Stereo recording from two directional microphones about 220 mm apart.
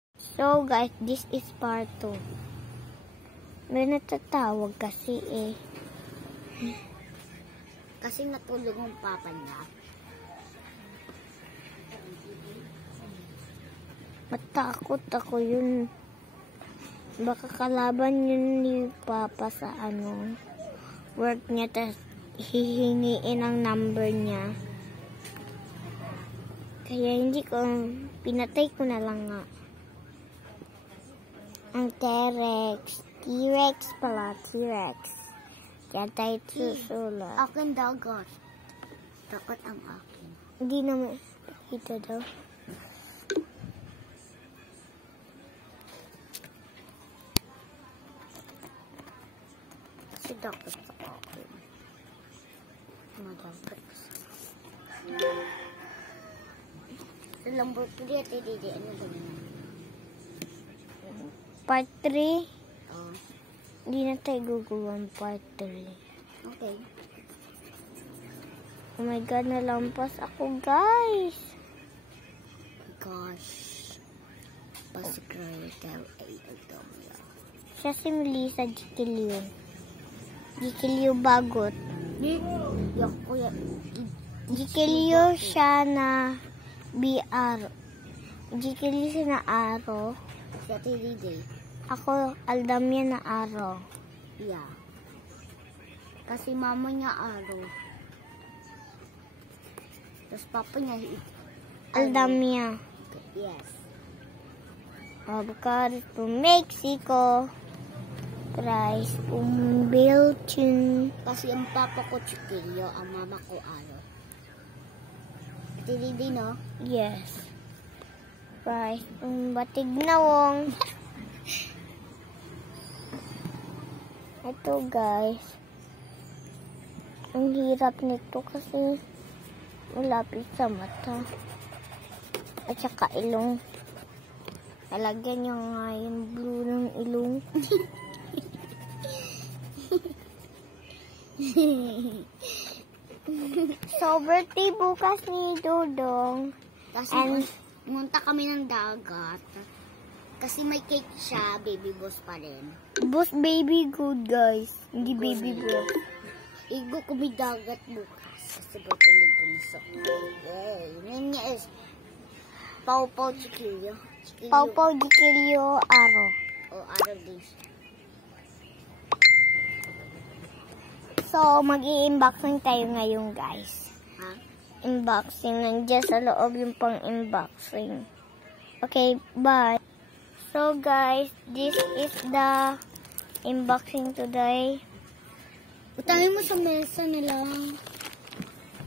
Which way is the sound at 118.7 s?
5° right (ahead or behind).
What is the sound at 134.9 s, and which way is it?
Speech, 15° left (ahead or behind).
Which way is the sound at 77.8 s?
5° left (ahead or behind).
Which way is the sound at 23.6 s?
Centre (ahead or behind).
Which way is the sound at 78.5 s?
5° left (ahead or behind).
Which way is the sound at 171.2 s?
15° right (ahead or behind).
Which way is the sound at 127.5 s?
15° right (ahead or behind).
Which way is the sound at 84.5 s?
Centre (ahead or behind).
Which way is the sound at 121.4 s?
35° right (ahead or behind).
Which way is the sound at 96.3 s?
45° right (ahead or behind).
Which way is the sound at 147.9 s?
40° right (ahead or behind).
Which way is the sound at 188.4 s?
35° right (ahead or behind).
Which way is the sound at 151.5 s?
30° right (ahead or behind).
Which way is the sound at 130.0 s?
10° right (ahead or behind).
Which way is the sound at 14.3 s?
Centre (ahead or behind).